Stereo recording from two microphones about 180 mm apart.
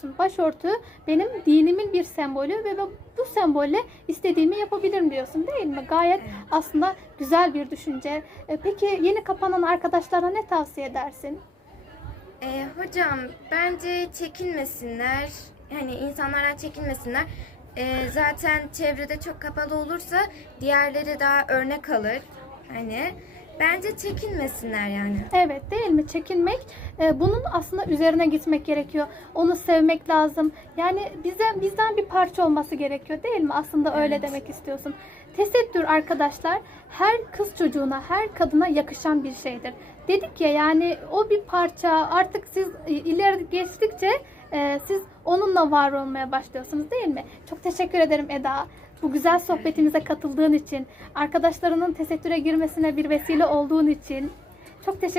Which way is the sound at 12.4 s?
50° left (ahead or behind).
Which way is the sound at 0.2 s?
5° right (ahead or behind).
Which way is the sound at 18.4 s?
50° left (ahead or behind).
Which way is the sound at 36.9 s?
10° right (ahead or behind).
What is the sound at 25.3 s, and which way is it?
A woman's voice, 5° right (ahead or behind).